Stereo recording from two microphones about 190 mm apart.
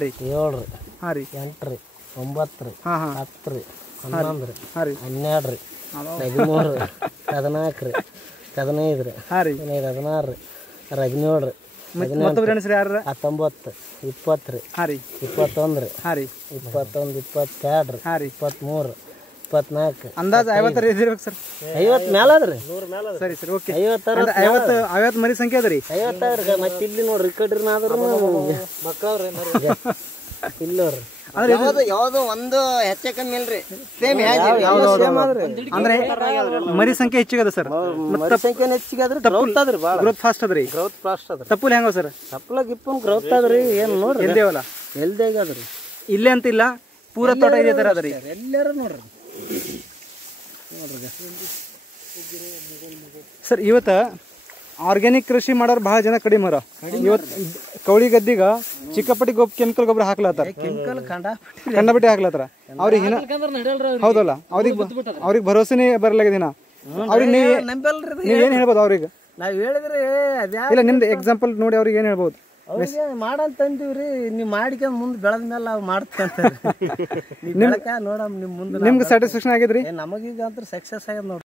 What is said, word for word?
ಏಳು ಹಾಂ ರೀ ಎಂಟು ರೀ ಒಂಬತ್ತು ರೀ ಹಾಂ ಹಾಂ ಹತ್ತು ರೀ ಹನ್ನೊಂದು ರೀ ಹಾಂ ರೀ ಹನ್ನೆರಡು ರೀ ಹದಿಮೂರು ರೀ ಹದಿನಾಲ್ಕು ರೀ ಹದಿನೈದು ರೀ ಹಾಂ ರೀ ಹದಿನೈದು ಹದಿನಾರು ರೀ ಹದಿನೇಳು ರೀ ಹತ್ತೊಂಬತ್ತು ಇಪ್ಪತ್ತು ರೀ ಹಾಂ ರೀ ಇಪ್ಪತ್ತೊಂದು ರೀ ಹಾಂ ರೀ ಇಪ್ಪತ್ತೊಂದು ಇಪ್ಪತ್ತೆರಡು ರೀ ಹಾಂ ರೀ ಇಪ್ಪತ್ತ್ಮೂರು ಇಪ್ಪತ್ನಾಲ್ಕು ಅಂದಾಜು ಐವತ್ತರ ಇದಿರ್ಬೇಕು ಸರ್ ಐವತ್ತು ಮೇಲೆ ಅದ ರೀ ಸರಿ ಸರಿ ಓಕೆ ಐವತ್ತಾರು ಐವತ್ತು ಐವತ್ತು ಮರಿ ಸಂಖ್ಯೆ ಅದ ರೀ ಐವತ್ತಾರು ಮತ್ತೆ ಇಲ್ಲಿ ನೋಡ್ರಿ ಈ ಕಡ್ರಿ ನಾದ್ರೂ ಮಕ್ಕಳ್ರಿ ಇಲ್ಲ ನೋಡ್ರಿ ಅಂದ್ರೆ ಯಾವ್ದು ಒಂದು ಹೆಚ್ಚೆ ಕಮ್ಮಿ ಇಲ್ರಿ ಸೇಮ್ ಅಂದ್ರೆ ಮರಿ ಸಂಖ್ಯೆ ಹೆಚ್ಚಿಗದ ಸರ್ ಮತ್ತೆ ಸಂಖ್ಯೆ ಹೆಚ್ಚಿಗೆ ಆದ್ರೆ ತಪ್ಪುತ್ತಾದ್ರಿ ಭಾಳ ಗ್ರೋತ್ ಫಾಸ್ಟ್ ಅದ್ರಿ ಗ್ರೋತ್ ಫಾಸ್ಟ್ ಅದ ತಪ್ಪುಲ್ ಹೆಂಗ ಸರ್ ತಪ್ಪಲ ಗಿಪ್ಪನ್ ಗ್ರೋತ್ ಅದ್ರಿ ಏನ್ ನೋಡ್ರಿ ಎಲ್ದೇವಲ್ಲ ಎಲ್ದೇ ಆಗದ್ರಿ ಇಲ್ಲೇ ಅಂತ ಇಲ್ಲ ಪೂರಾ ತೋಟ ಇದೇ ತರ ಅದರಿ ಎಲ್ಲಾರು ನೋಡ್ರಿ ಸರ್ ಇವತ್ತ ಆರ್ಗ್ಯಾನಿಕ್ ಕೃಷಿ ಮಾಡೋರು ಬಹಳ ಜನ ಕಡಿಮೆ ಅರ ಇವತ್ತು ಕೌಳಿ ಗದ್ದಿಗ ಚಿಕ್ಕಪಟ್ಟಿ ಗೊಬ್ಬ ಕೆಮಿಕಲ್ ಗೊಬ್ಬರ ಹಾಕ್ಲತ್ತಾರ ಕಂಡಪಟ್ಟಿ ಹಾಕ್ಲತ್ತಾರ ಅವ್ರಿಗೆ ಹೌದಲ್ಲ ಅವ್ರಿಗೆ ಅವ್ರಿಗೆ ಭರೋಸೆನೇ ಬರಲಾಗಿದಿನ ಅವ್ರಿಗೆ ನೀವು ನೀವೇನ್ ಹೇಳ್ಬೋದು ಅವ್ರಿಗೆ ನಾವ್ ಹೇಳಿದ್ರೆ ಇಲ್ಲ ನಿಮ್ದು ಎಕ್ಸಾಂಪಲ್ ನೋಡಿ ಅವ್ರಿಗೆ ಏನ್ ಹೇಳ್ಬೋದು ಅವ್ರಿಗೆ ಮಾಡಂತಂದಿವ್ರಿ ನೀವ್ ಮಾಡಿಕೊಂಡ್ ಮುಂದ್ ಬೆಳೆದ ಮೇಲೆ ಅವ್ ಮಾಡ್ತಂತ ನೋಡಮ್ ನಿಮ್ ಮುಂದೆ ನಿಮ್ಗೆ ಸ್ಯಾಟಿಸ್ಫ್ಯಾಕ್ಷನ್ ಆಗಿದ್ರಿ ನಮಗೀಗ ಅಂತ ಸಕ್ಸಸ್ ಆಗ್ಯದ ನೋಡ್ರಿ.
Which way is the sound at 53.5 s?
10° left (ahead or behind).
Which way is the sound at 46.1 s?
5° left (ahead or behind).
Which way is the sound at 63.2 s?
45° right (ahead or behind).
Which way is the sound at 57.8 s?
10° left (ahead or behind).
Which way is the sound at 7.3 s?
5° right (ahead or behind).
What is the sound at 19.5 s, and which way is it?
Speech, 5° left (ahead or behind).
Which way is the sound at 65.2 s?
Centre (ahead or behind).